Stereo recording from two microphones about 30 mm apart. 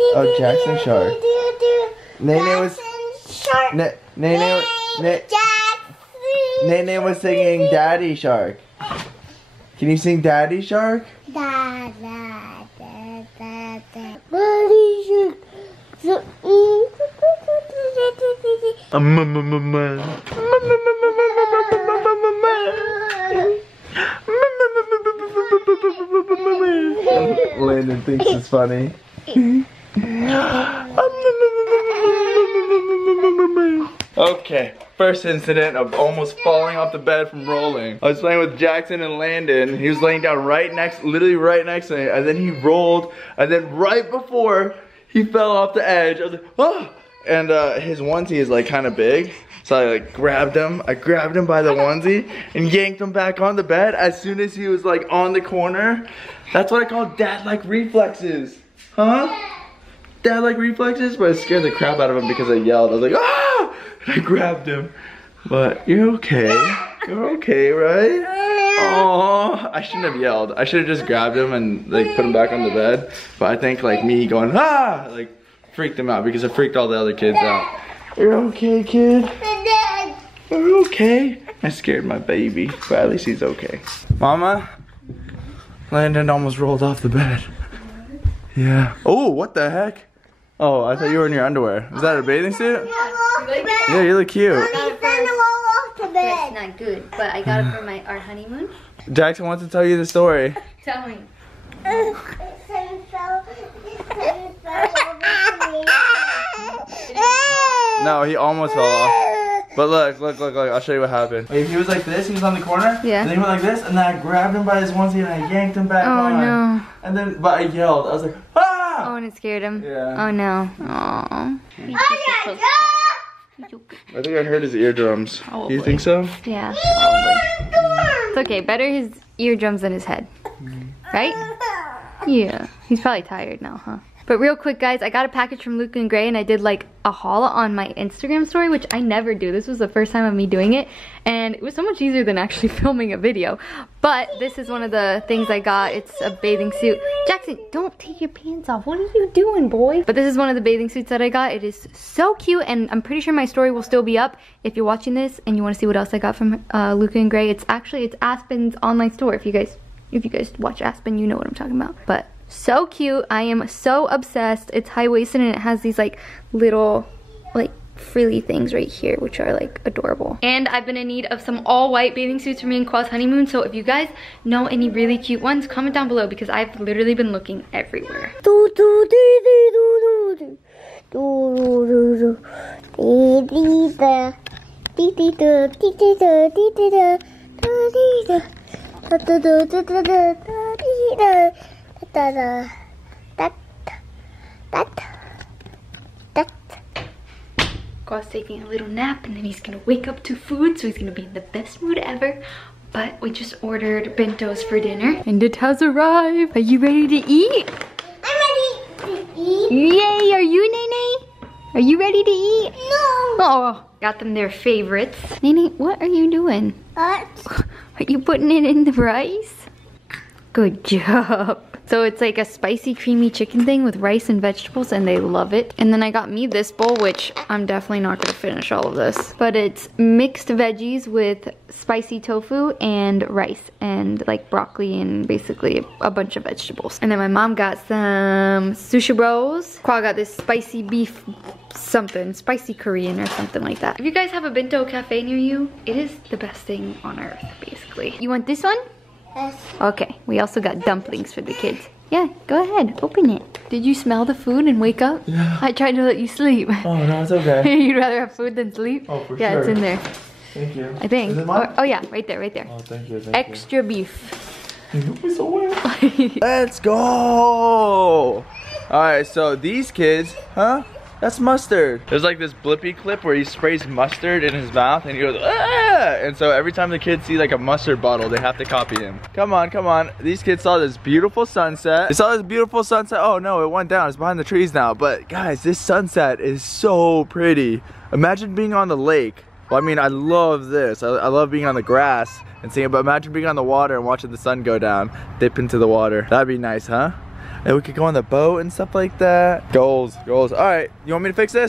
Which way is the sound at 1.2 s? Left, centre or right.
Right.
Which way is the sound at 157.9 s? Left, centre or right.
Right.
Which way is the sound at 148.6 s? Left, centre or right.
Right.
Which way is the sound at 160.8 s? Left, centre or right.
Right.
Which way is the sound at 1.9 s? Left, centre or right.
Centre.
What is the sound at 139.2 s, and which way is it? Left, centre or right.
A woman's voice, right.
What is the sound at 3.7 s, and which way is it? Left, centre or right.
Child singing, centre.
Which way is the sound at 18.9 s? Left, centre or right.
Centre.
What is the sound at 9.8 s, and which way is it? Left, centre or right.
Speech, centre.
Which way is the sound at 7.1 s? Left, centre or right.
Centre.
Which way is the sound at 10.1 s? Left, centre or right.
Centre.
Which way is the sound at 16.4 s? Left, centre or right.
Left.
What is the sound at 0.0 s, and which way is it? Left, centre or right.
Speech, centre.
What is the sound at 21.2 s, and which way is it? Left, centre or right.
Wind instrument, centre.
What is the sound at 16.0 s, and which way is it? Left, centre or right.
Babbling, centre.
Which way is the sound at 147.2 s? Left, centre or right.
Right.